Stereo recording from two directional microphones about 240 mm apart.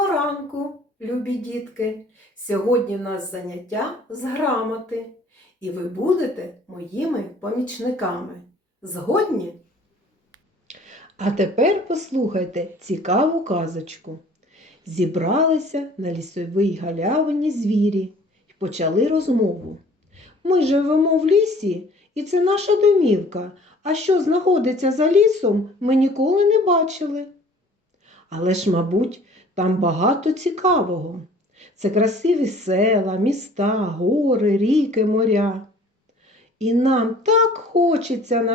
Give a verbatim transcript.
Доброго ранку, любі дітки! Сьогодні у нас заняття з грамоти, і ви будете моїми помічниками. Згодні? А тепер послухайте цікаву казочку. Зібралися на лісовій галявині звірі і почали розмову. Ми живемо в лісі, і це наша домівка, а що знаходиться за лісом, ми ніколи не бачили. Але ж, мабуть, там багато цікавого. Це красиві села, міста, гори, ріки, моря. І нам так хочеться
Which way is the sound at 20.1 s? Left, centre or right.
Right.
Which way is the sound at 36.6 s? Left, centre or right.
Right.